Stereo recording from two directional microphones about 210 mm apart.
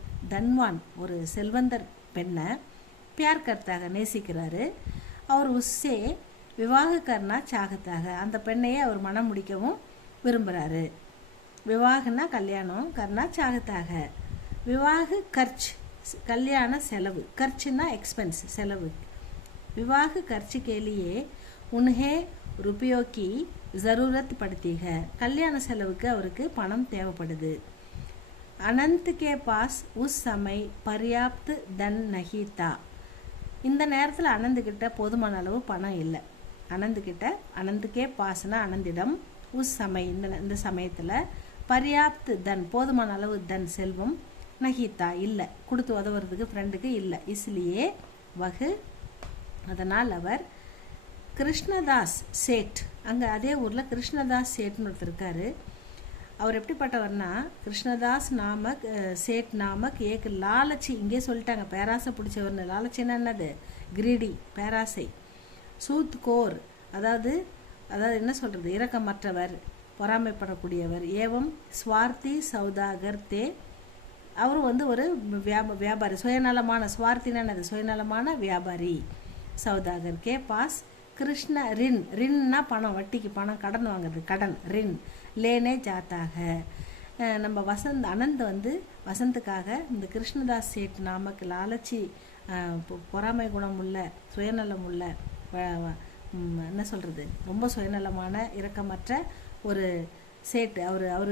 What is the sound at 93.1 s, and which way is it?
Speech, 45° left (ahead or behind).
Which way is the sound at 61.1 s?
45° left (ahead or behind).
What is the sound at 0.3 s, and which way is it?
A woman's voice, 45° left (ahead or behind).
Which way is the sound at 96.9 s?
45° left (ahead or behind).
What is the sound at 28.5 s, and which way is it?
A woman's voice, 50° left (ahead or behind).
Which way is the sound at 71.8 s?
45° left (ahead or behind).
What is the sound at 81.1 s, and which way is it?
Speech, 45° left (ahead or behind).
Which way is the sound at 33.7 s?
45° left (ahead or behind).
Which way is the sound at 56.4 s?
45° left (ahead or behind).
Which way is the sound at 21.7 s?
50° left (ahead or behind).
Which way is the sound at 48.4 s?
45° left (ahead or behind).